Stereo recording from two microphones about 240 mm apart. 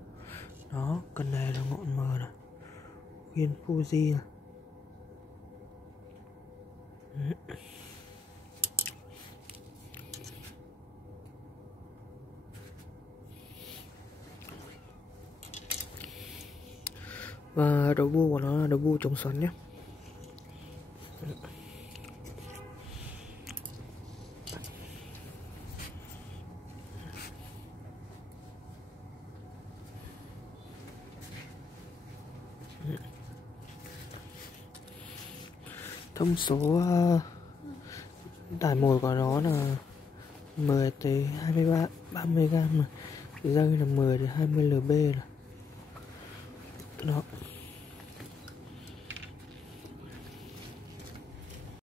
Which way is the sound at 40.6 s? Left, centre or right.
Centre.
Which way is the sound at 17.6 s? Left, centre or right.
Centre.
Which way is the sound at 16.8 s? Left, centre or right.
Centre.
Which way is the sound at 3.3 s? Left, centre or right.
Centre.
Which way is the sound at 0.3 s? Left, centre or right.
Centre.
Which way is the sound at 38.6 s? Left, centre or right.
Centre.